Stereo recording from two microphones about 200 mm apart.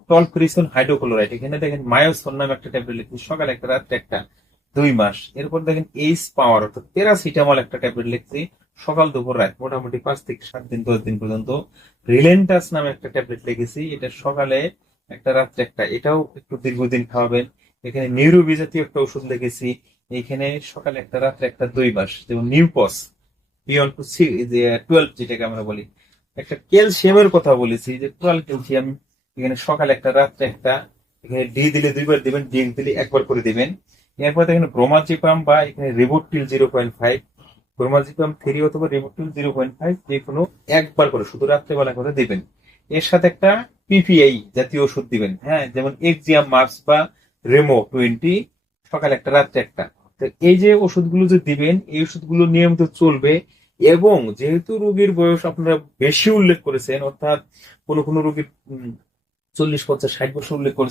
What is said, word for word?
টলফ্রিসন hydrochloride, এখানে দেখেন মায়োসন নামে একটা ট্যাবলেট লিখছি, সকালে একটা রাত্রে একটা, দুই মাস। এরপর দেখেন এইচ পাওয়ার অর্থাৎ প্যারাসিটামল একটা ট্যাবলেট লিখছি, সকাল দুপুর রাত, মোটামুটি পাঁচ থেকে সাত দিন দশ দিন পর্যন্ত। রিলেন্টাস নামে একটা ট্যাবলেট লিখেছি, এটা সকালে একটা রাত্রে একটা, এটাও একটু দীর্ঘদিন খাওয়াবেন। এখানে নিউরোবি জাতীয় একটা ওষুধ লিখেছি, এখানে সকালে একটা রাত্রে একটা, দুই মাস। যেমন নিউপস বিয়ন্ড টু টুয়েলভ যেটাকে আমরা বলি। একটা ক্যালসিয়ামের কথা বলেছি, যে টোটাল ক্যালসিয়াম, এখানে সকালে একটা রাত্রে একটা, এখানে ডি দিলে দুইবার দিবেন, ডি দিলে একবার করে দিবেন। এরপর এখানে ব্রোমাজিপাম বা এখানে রিবোট্রিল zero point five, bromazepam three অথবা রিবোট্রিল জিরো পয়েন্ট ফাইভ, যে কোনো একবার করে শুধু রাত্রেবেলা করে দিবেন। এর সাথে একটা পিপিআই জাতীয় ওষুধ দিবেন, হ্যাঁ, যেমন এক্সিয়াম মার্কস বা রেমো টোয়েন্টি, সকালে একটা রাত্রে একটা। তো এই যে ওষুধগুলো যে দিবেন, এই ওষুধগুলো নিয়মিত চলবে। এবং যেহেতু রোগীর বয়স আপনারা বেশি উল্লেখ করেছেন, অর্থাৎ কোনো কোনো রোগীর চল্লিশ পঞ্চাশ ষাট বছর উল্লেখ করেছেন,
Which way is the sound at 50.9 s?
Centre (ahead or behind).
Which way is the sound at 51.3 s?
15° left (ahead or behind).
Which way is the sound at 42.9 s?
Centre (ahead or behind).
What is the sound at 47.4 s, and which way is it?
Speech, 10° left (ahead or behind).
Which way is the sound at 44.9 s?
Centre (ahead or behind).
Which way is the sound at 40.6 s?
15° left (ahead or behind).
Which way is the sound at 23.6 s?
15° left (ahead or behind).